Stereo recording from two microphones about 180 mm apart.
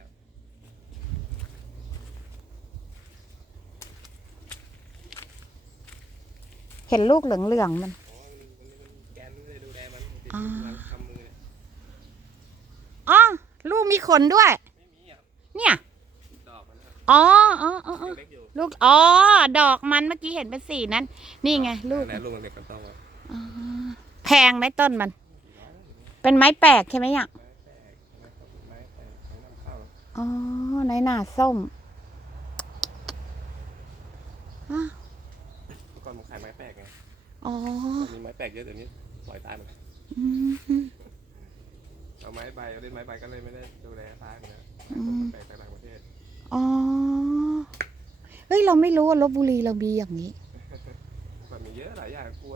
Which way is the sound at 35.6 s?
50° right (ahead or behind).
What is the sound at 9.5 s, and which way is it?
Vehicle, 35° right (ahead or behind).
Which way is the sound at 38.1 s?
60° right (ahead or behind).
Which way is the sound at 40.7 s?
30° right (ahead or behind).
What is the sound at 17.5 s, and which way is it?
Speech, 5° right (ahead or behind).